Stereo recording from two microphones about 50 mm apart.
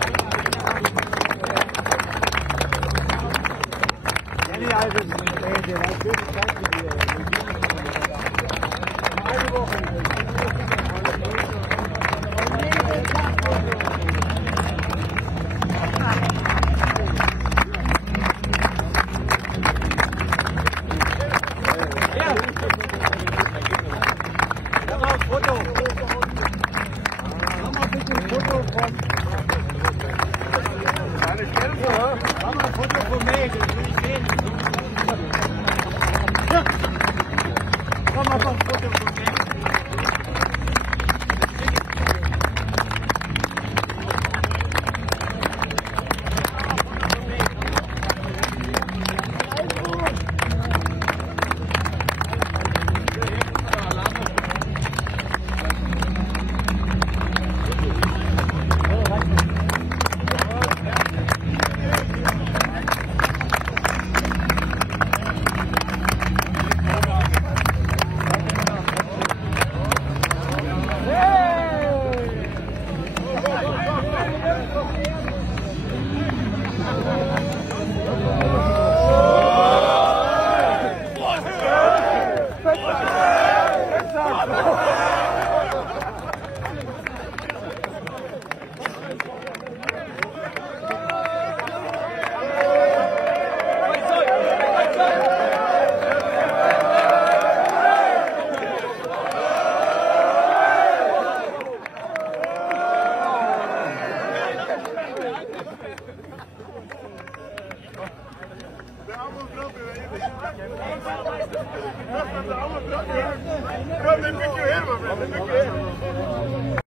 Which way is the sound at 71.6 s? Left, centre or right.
Left.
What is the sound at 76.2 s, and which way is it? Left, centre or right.
Music, left.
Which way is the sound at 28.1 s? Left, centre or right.
Left.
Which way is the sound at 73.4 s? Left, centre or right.
Left.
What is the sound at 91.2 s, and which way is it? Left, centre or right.
Run, centre.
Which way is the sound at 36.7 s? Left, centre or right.
Left.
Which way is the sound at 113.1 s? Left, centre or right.
Left.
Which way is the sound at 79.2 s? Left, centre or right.
Centre.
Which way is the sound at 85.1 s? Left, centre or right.
Centre.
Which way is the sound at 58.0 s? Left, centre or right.
Right.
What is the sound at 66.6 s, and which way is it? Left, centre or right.
Vehicle, centre.